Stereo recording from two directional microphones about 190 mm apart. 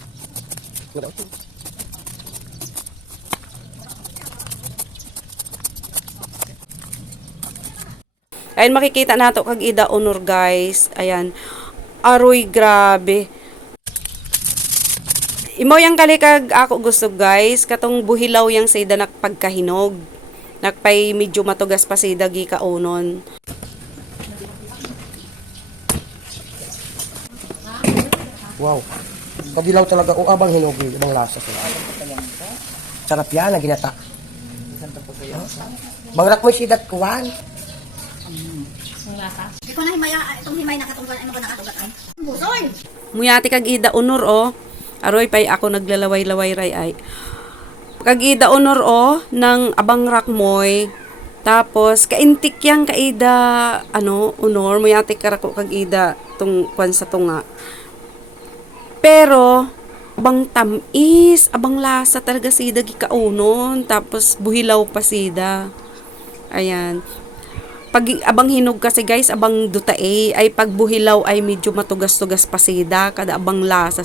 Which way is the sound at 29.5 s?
50° right (ahead or behind).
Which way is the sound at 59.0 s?
5° right (ahead or behind).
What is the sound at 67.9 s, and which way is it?
Speech, centre (ahead or behind).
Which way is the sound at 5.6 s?
15° right (ahead or behind).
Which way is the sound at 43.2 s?
Centre (ahead or behind).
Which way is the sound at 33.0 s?
5° left (ahead or behind).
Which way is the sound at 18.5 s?
Centre (ahead or behind).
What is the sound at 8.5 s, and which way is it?
Speech, centre (ahead or behind).